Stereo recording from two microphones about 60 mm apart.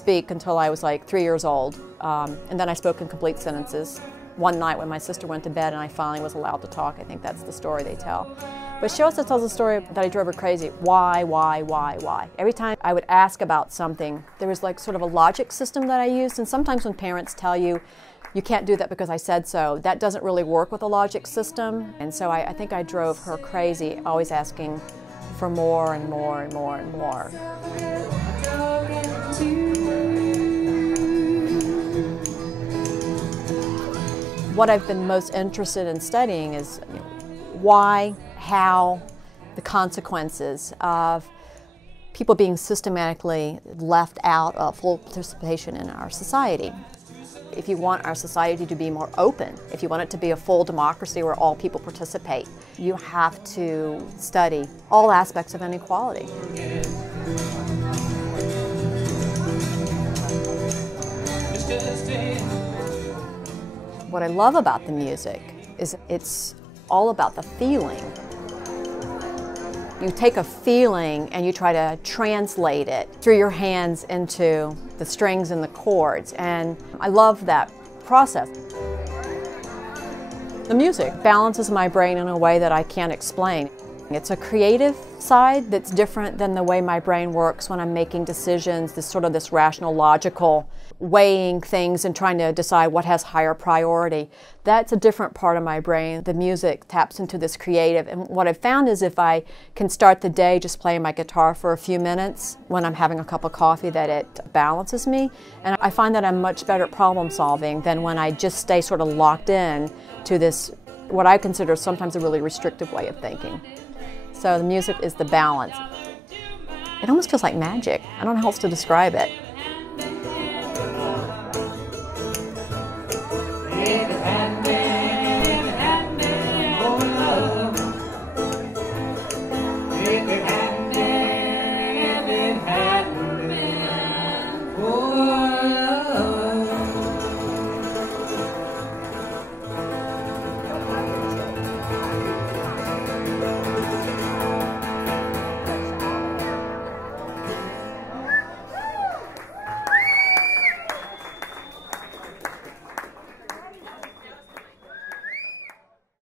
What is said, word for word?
speak until I was like three years old, um, and then I spoke in complete sentences. One night when my sister went to bed and I finally was allowed to talk. I think that's the story they tell. But she also tells a story that I drove her crazy. Why, why, why, why? Every time I would ask about something, there was like sort of a logic system that I used, and sometimes when parents tell you, you can't do that because I said so, that doesn't really work with a logic system. And so I, I think I drove her crazy, always asking for more and more and more and more. What I've been most interested in studying is you know, why, how, the consequences of people being systematically left out of full participation in our society. If you want our society to be more open, if you want it to be a full democracy where all people participate, you have to study all aspects of inequality. What I love about the music is it's all about the feeling. You take a feeling and you try to translate it through your hands into the strings and the chords, and I love that process. The music balances my brain in a way that I can't explain. It's a creative side that's different than the way my brain works when I'm making decisions, this sort of this rational, logical, weighing things and trying to decide what has higher priority. That's a different part of my brain. The music taps into this creative, and what I've found is if I can start the day just playing my guitar for a few minutes when I'm having a cup of coffee, that it balances me, and I find that I'm much better at problem solving than when I just stay sort of locked in to this, what I consider sometimes a really restrictive way of thinking. So the music is the balance. It almost feels like magic. I don't know how else to describe it.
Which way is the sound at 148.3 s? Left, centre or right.
Left.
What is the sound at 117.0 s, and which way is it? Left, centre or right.
Speech, centre.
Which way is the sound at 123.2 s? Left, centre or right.
Left.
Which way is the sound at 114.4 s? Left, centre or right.
Centre.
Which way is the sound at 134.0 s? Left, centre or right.
Left.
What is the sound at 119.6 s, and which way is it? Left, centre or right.
Music, left.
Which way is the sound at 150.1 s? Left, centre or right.
Left.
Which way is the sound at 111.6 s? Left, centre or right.
Centre.